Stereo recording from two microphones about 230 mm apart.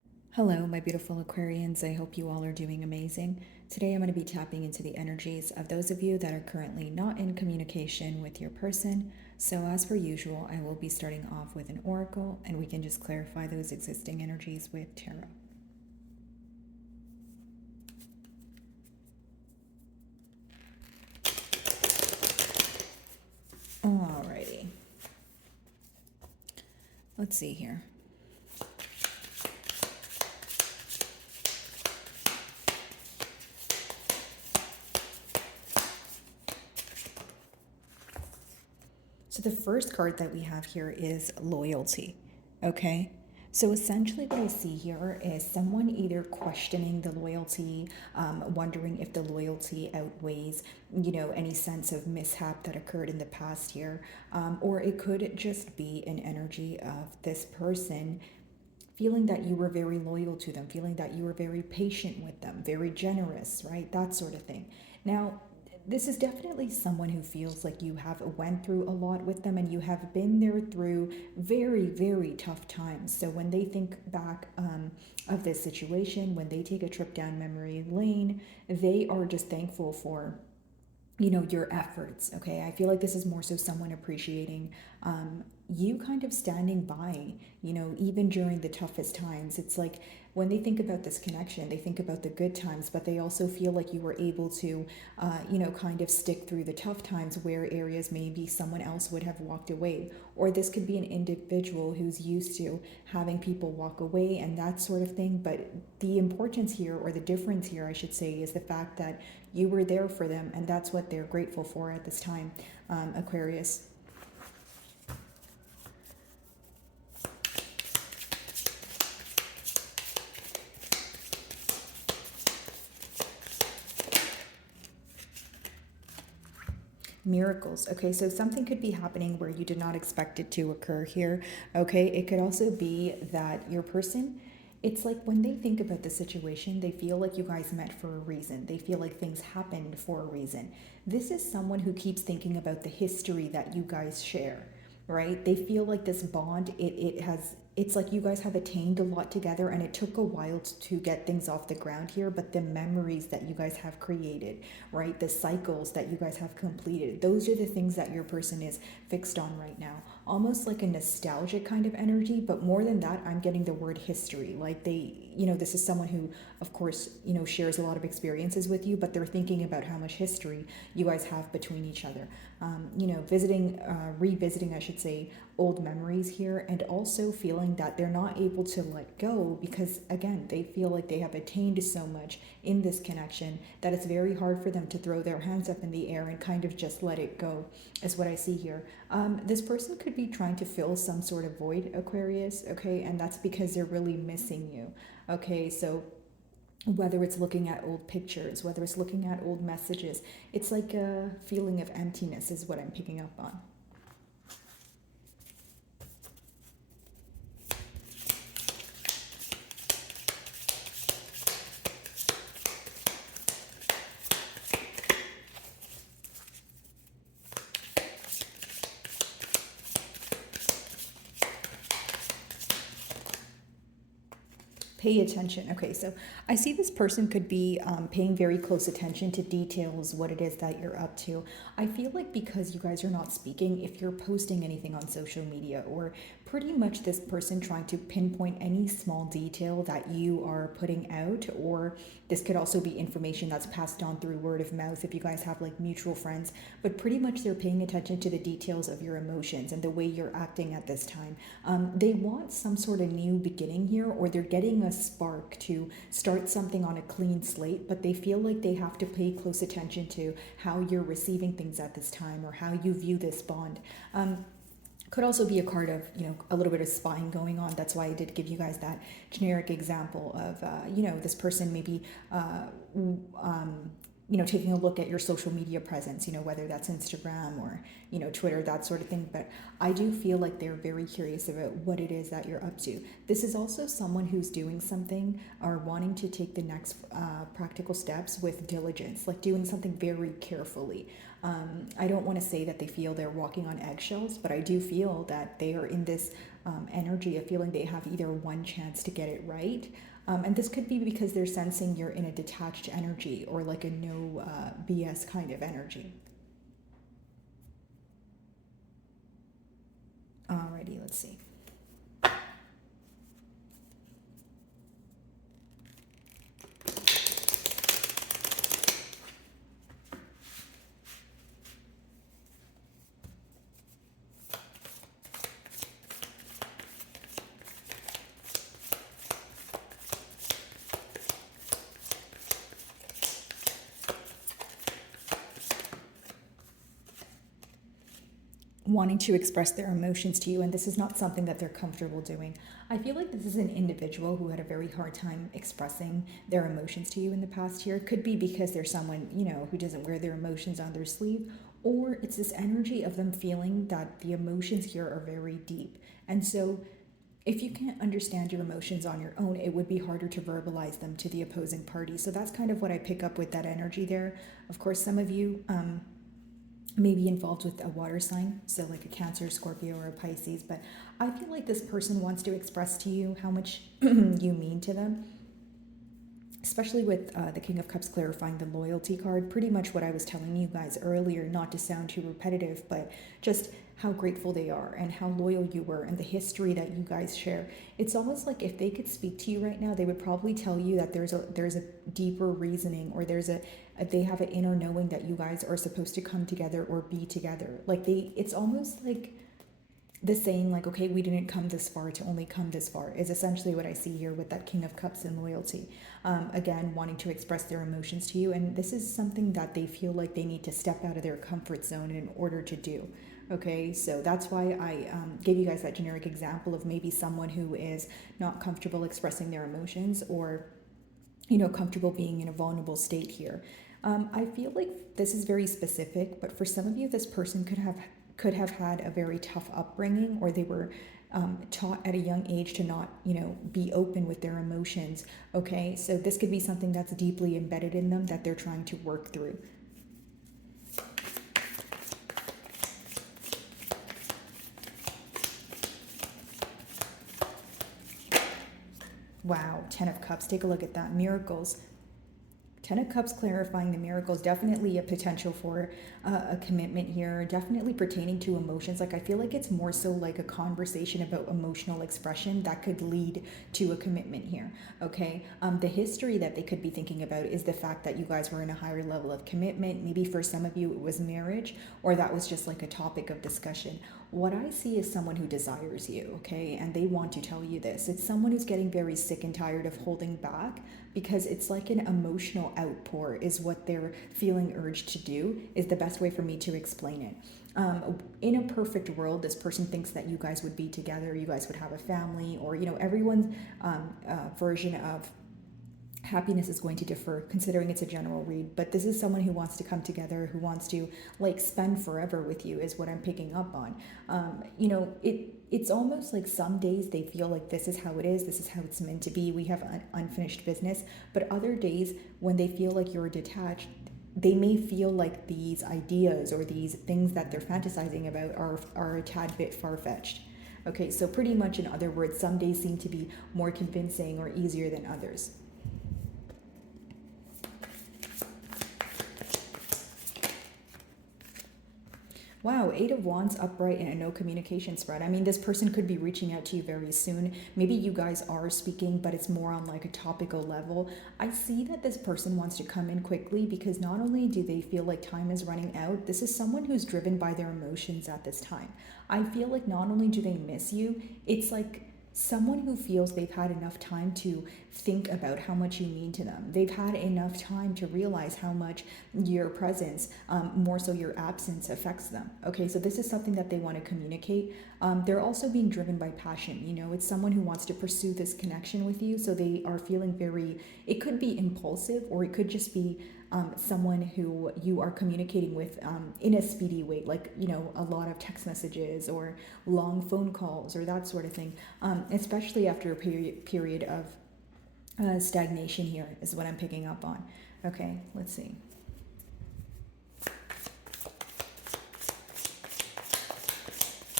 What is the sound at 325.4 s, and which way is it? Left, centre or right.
Shuffling cards, right.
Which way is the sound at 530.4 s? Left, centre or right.
Right.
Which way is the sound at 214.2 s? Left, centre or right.
Right.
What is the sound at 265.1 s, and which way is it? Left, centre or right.
A woman's voice, right.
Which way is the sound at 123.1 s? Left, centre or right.
Right.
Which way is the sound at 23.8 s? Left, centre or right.
Right.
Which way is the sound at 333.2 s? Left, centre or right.
Right.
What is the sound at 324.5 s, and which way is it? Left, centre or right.
Chopping, right.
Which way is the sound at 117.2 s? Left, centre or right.
Right.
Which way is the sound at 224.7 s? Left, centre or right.
Right.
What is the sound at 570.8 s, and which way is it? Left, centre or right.
A woman's voice, right.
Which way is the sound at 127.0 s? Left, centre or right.
Right.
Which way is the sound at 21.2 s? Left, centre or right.
Right.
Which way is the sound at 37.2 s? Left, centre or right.
Right.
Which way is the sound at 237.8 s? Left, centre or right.
Right.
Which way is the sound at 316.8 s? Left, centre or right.
Right.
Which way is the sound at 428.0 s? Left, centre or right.
Right.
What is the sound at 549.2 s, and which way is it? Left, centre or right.
A woman's voice, right.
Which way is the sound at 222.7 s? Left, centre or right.
Right.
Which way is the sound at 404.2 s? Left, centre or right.
Right.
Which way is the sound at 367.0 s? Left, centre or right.
Right.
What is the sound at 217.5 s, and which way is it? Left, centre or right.
Finger snapping, right.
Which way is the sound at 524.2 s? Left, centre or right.
Right.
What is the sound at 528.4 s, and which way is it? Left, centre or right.
Shuffling cards, right.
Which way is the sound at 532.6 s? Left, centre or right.
Right.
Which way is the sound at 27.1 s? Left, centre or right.
Right.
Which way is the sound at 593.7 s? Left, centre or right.
Right.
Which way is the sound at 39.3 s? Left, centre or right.
Right.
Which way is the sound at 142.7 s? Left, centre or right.
Right.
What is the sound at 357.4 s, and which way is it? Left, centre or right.
A woman's voice, right.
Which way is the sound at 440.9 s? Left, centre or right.
Right.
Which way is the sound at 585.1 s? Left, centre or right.
Right.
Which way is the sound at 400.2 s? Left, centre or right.
Right.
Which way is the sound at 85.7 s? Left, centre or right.
Right.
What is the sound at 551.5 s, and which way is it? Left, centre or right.
A woman's voice, right.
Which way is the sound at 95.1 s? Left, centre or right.
Right.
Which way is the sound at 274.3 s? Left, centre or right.
Right.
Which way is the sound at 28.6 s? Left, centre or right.
Right.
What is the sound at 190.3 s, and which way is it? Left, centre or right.
A woman's voice, right.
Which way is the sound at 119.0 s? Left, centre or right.
Right.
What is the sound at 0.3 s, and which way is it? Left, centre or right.
A woman's voice, right.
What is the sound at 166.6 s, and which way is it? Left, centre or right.
Speech, right.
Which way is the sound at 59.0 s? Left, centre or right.
Right.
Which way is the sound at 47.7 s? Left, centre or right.
Right.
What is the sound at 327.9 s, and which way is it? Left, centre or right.
Chopping, right.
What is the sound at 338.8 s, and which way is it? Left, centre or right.
A woman's voice, right.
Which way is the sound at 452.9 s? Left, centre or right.
Right.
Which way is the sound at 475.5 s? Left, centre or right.
Right.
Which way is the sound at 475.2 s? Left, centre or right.
Right.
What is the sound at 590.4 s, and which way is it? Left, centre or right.
Shuffling cards, right.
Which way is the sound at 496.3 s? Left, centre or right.
Right.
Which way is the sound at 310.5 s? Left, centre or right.
Right.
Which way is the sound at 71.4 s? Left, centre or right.
Right.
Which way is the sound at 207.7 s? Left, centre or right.
Right.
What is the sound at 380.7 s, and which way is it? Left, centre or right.
A woman's voice, right.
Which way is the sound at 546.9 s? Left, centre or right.
Right.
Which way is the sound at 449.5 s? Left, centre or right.
Right.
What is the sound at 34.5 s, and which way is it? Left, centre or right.
Chopping, right.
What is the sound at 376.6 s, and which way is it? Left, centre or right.
A woman's voice, right.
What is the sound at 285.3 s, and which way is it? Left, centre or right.
A woman's voice, right.